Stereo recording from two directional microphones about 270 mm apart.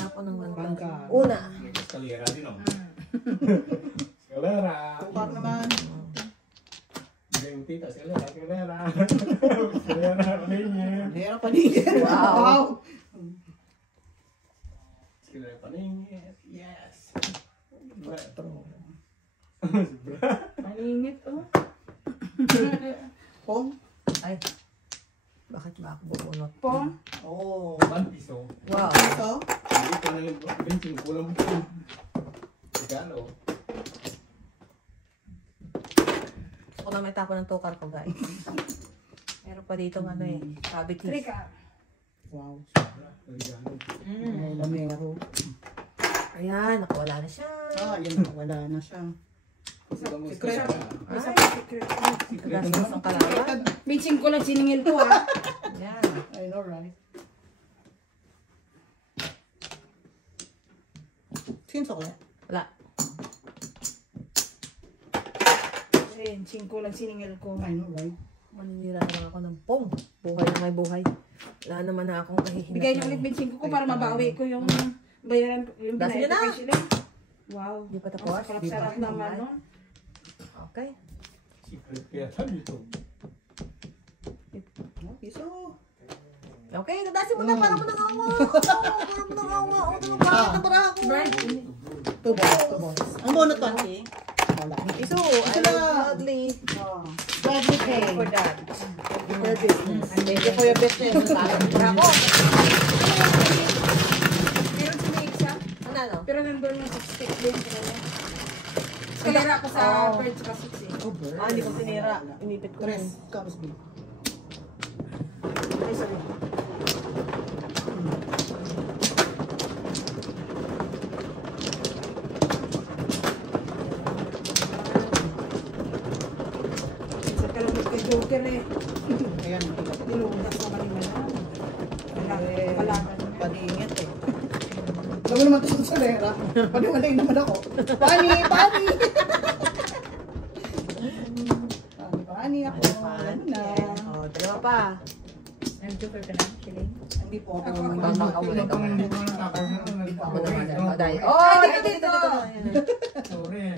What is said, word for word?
Ako naman. Pangka. Una. Escalera din o. Escalera. Tupak naman. Tita, escalera, escalera. Escalera, paningin. Escalera, paningin. Wow. Escalera, paningin. Yes. Paningit oh. Pong. Ay. Bakit ba ako bubunot? Pong. Oo. One piso. Wow. Piso? Hindi ko na yung benching. Kulang mo ito. Regalo. Gusto ko na may tapo ng tukar ko guys. Meron pa dito ano eh. Cabitis. Trika. Wow. Regalo. May lamero. Ayan. Nakawala na siya. Ah, yan. Nakawala na siya. Secret. Ay, secret. Secret ang kalaban. Bitching ko lang siningil ko ha. Yan. I know right. Sinsok na? Wala. Bitching ko lang siningil ko. I know right. Maninira lang ako ng pong. Buhay na may buhay. Wala naman na akong kahihinap. Bigay niyo ulit bitching ko para mabawi ko yung bayaran. Yung binayad ko sila. Wow. Di pa tapos? Sarap naman nun. Okay. Secret kaya sabi ito. Piso. Okay, nadasin mo na para mo nangawa. Para mo nangawa. O, para mo nangawa ako. Two balls, two balls. Ang bonot ba? Wala. Piso. Ito lang. Gladly. Gladly pay. For that. For business. Thank you for your business. Para ako. Pero sinigit siya? Ano? Pero nandun yung six din. Escalera ako sa bird tsaka six eh. Oh, bird. Ah, hindi ko sinira. Inipit ko. Tres. Comes me. Ay, sorry. Sa kalabot kay Joker eh. Ayan. Tilunas na manimalan. Palagan. Paningit eh. Alam mo naman ito sa salera. Paniwalay naman ako. Pani! Pani! Pani! Pani ako. Pani na. O, dalawa pa. Ang joker ka na, Shiling? Hindi po ako. Mamakamulit ako. Hindi po ako naman. O, dahil. O, dito, dito, dito. Sorry.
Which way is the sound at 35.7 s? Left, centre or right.
Centre.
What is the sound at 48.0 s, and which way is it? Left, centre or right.
Speech, centre.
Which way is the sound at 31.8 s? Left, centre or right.
Centre.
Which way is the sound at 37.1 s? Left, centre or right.
Right.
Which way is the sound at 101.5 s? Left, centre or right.
Centre.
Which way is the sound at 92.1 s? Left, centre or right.
Centre.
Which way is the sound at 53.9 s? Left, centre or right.
Centre.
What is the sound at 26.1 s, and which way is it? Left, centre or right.
Speech, centre.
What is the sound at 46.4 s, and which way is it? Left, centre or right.
Speech, right.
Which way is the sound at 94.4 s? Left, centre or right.
Centre.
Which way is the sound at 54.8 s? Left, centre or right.
Centre.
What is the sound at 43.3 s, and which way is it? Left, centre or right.
Speech, centre.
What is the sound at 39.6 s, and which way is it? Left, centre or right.
Speech, right.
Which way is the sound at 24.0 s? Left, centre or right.
Centre.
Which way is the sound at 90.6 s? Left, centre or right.
Right.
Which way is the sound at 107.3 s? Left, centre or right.
Centre.